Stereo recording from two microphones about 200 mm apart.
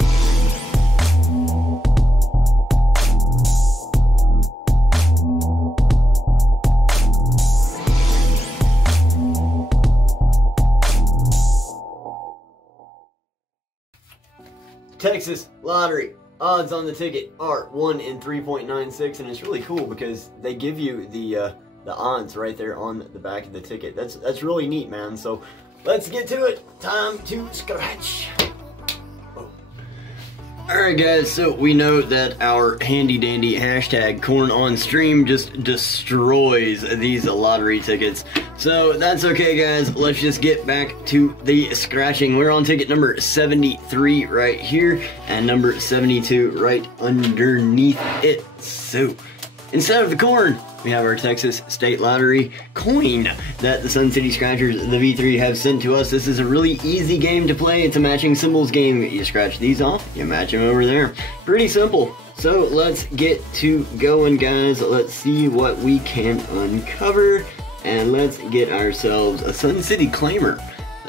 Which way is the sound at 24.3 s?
Centre (ahead or behind).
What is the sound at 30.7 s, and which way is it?
A man's voice, 55° left (ahead or behind).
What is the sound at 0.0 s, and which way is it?
Music, centre (ahead or behind).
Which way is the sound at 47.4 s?
55° left (ahead or behind).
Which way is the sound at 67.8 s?
40° left (ahead or behind).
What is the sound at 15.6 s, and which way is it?
Speech, 5° right (ahead or behind).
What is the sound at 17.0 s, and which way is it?
Speech, centre (ahead or behind).